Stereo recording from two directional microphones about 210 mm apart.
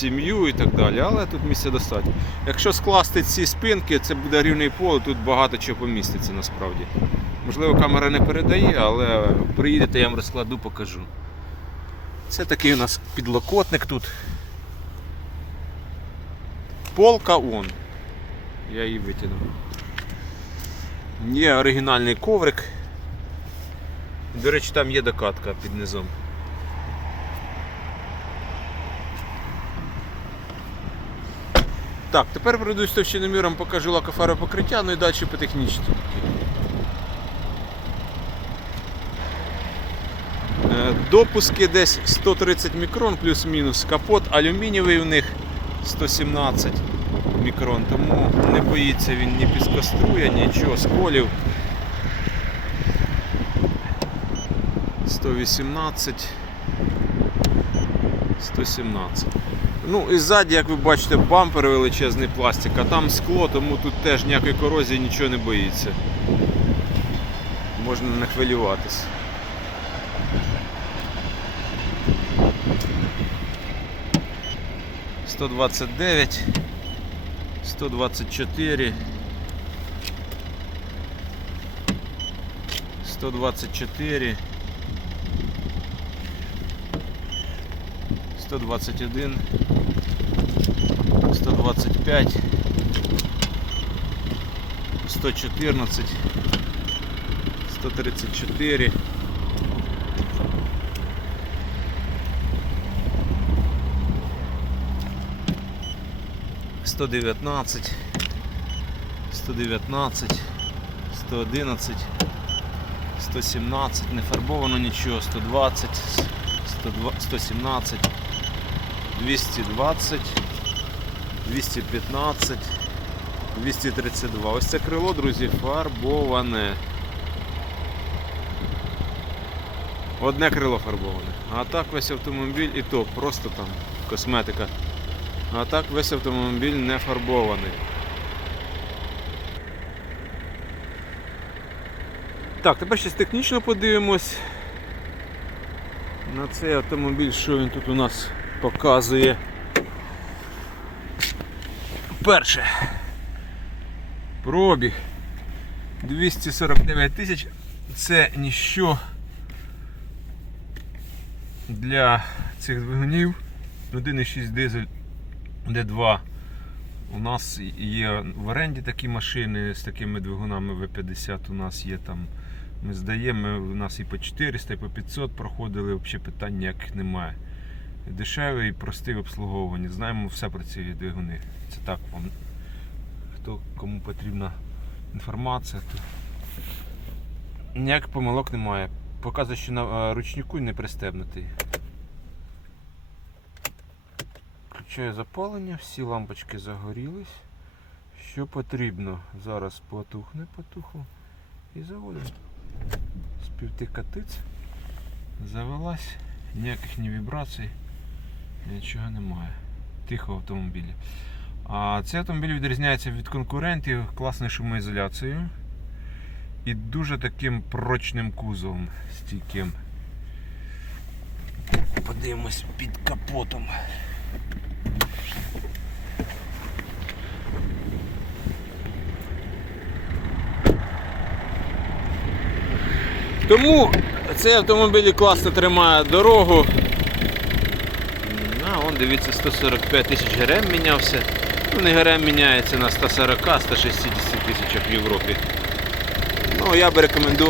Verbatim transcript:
сім'ю і так далі, але тут місця достатньо. Якщо скласти ці спинки, це буде рівний пол, тут багато чого поміститься насправді. Можливо, камера не передає, але приїдете, я вам розкладу, покажу. Це такий у нас підлокотник тут. Полка он. Я її витягнув. Є оригінальний коврик. До речі, там є докатка під низом. Так, тепер пройдусь товщиноміром, покажу лакофаропокриття, ну і далі по технічній. Допуски десь сто тридцять мікрон плюс-мінус. Капот алюмінієвий у них сто сімнадцять мікрон, тому не боїться він ні піскоструя, нічого, сколів. сто вісімнадцять, сто сімнадцять. Ну і ззаді, як ви бачите, бампер величезний пластик, а там скло, тому тут теж ніякої корозії, нічого не боїться. Можна не хвилюватись. сто двадцять дев'ять, сто двадцять чотири, сто двадцять чотири, сто двадцять один, сто двадцять п'ять, сто чотирнадцять, сто тридцять чотири, сто дев'ятнадцять, сто дев'ятнадцять, сто одинадцять, сто сімнадцять, не фарбовано нічого, сто двадцять, сто сімнадцять, двісті двадцять, двісті п'ятнадцять, двісті тридцять два. Ось це крило, друзі, фарбоване. Одне крило фарбоване. А так весь автомобіль, і то просто там косметика. А так весь автомобіль не фарбований. Так, тепер ще технічно подивимось на цей автомобіль, що він тут у нас показує. Перше. Пробіг двісті сорок дев'ять тисяч. Це ніщо для цих двигунів. один і шість дизель Д два. У нас є в оренді такі машини з такими двигунами В п'ятдесят. У нас є там, ми здаємо, у нас і по чотириста, і по п'ятсот проходили, взагалі питань ніяких немає. Дешеві і прості в обслуговуванні. Знаємо все про ці двигуни. Це так вам, хто кому потрібна інформація, то ніяких помилок немає. Показує, що на ручнику не пристебнутий. Включаю запалення, всі лампочки загорілись. Що потрібно? Зараз потухне, потухло і заводимо. Співтикатиць. Завелась, ніяких ні вібрацій, нічого немає. Тихо в автомобілі. А цей автомобіль відрізняється від конкурентів класною шумоізоляцією і дуже таким прочним кузовом, стійким. Подивимось під капотом. Тому цей автомобіль класно тримає дорогу. А, вон, дивіться, сто сорок п'ять тисяч ГРМ мінявся. Ну, не ГРМ міняється на сто сорок - сто шістдесят тисячах в Європі. Ну, я би рекомендував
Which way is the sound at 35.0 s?
20° right (ahead or behind).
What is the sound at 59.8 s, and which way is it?
Speech, 15° left (ahead or behind).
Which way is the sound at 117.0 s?
Centre (ahead or behind).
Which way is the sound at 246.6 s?
5° left (ahead or behind).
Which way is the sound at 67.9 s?
15° left (ahead or behind).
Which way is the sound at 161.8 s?
15° left (ahead or behind).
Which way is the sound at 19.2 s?
25° left (ahead or behind).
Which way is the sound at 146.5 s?
10° left (ahead or behind).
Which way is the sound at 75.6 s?
10° left (ahead or behind).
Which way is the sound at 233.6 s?
25° left (ahead or behind).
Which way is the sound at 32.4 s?
10° left (ahead or behind).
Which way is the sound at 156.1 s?
20° left (ahead or behind).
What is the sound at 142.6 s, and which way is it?
Speech, 5° left (ahead or behind).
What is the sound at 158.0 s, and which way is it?
Speech, 15° left (ahead or behind).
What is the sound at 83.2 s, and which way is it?
Speech, centre (ahead or behind).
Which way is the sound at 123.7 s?
10° left (ahead or behind).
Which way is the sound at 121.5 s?
Centre (ahead or behind).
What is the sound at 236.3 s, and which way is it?
Speech, 15° left (ahead or behind).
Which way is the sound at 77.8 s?
5° left (ahead or behind).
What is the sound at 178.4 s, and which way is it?
Speech, 5° left (ahead or behind).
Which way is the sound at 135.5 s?
Centre (ahead or behind).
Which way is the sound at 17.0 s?
5° left (ahead or behind).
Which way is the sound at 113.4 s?
Centre (ahead or behind).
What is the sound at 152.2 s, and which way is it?
Speech, 20° left (ahead or behind).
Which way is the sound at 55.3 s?
Centre (ahead or behind).